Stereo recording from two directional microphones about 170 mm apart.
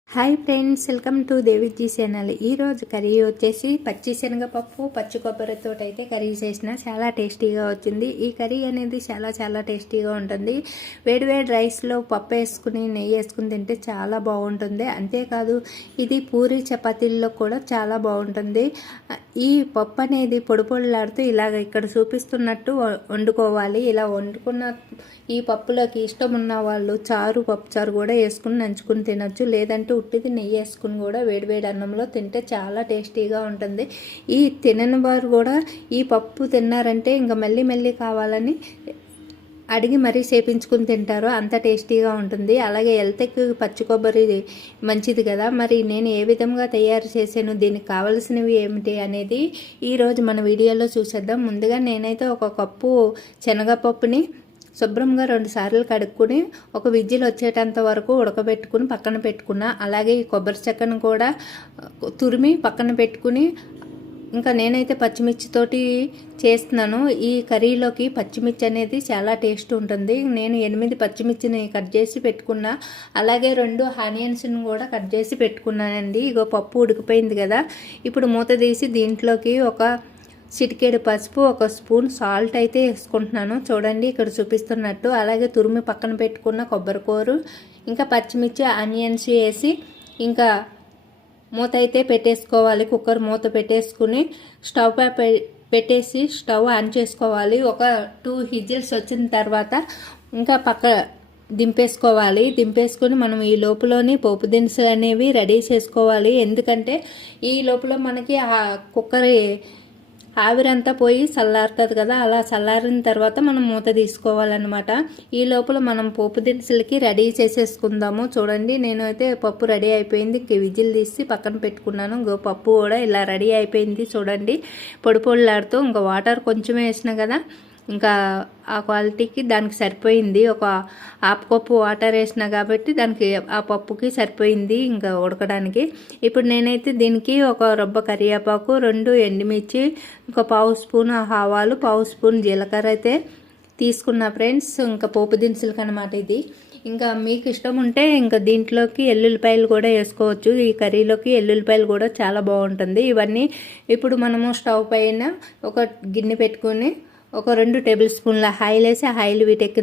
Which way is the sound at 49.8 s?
10° left (ahead or behind).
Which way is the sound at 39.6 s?
20° left (ahead or behind).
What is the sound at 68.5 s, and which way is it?
A woman's voice, 25° left (ahead or behind).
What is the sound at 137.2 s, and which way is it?
A woman's voice, 10° left (ahead or behind).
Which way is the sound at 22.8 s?
15° left (ahead or behind).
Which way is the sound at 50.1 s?
25° left (ahead or behind).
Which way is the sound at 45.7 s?
20° left (ahead or behind).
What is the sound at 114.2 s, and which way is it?
Speech, 35° left (ahead or behind).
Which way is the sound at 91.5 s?
25° left (ahead or behind).